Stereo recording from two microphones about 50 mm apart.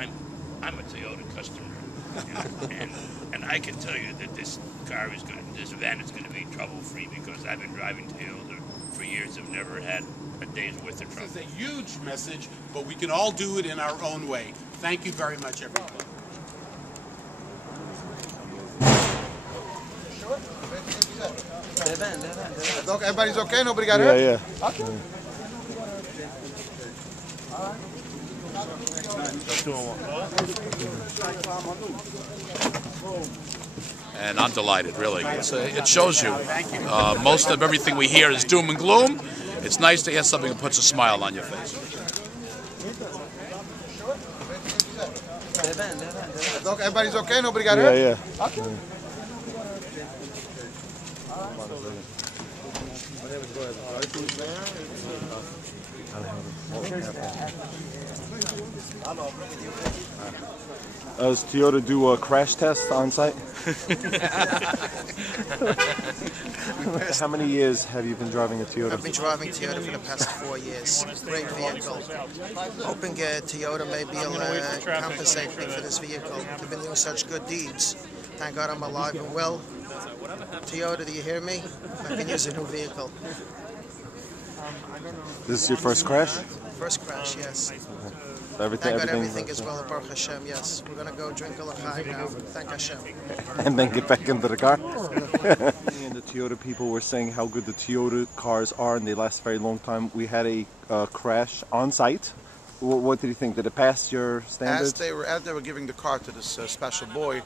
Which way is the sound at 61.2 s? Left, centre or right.
Left.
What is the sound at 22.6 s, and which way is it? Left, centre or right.
Speech, centre.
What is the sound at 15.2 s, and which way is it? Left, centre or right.
Speech, centre.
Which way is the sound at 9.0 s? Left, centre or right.
Centre.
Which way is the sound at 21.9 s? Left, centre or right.
Centre.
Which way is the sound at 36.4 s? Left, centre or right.
Centre.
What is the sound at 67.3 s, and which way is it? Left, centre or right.
Speech, left.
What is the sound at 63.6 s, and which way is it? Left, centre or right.
Speech, centre.